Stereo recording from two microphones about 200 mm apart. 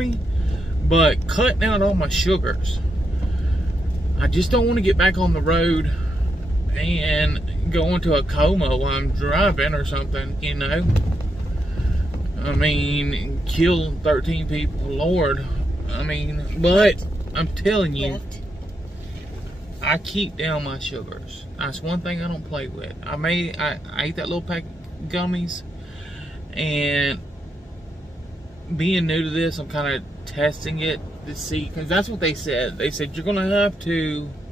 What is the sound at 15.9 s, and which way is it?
A man's voice, 70° left (ahead or behind).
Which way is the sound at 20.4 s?
90° left.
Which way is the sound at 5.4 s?
90° left.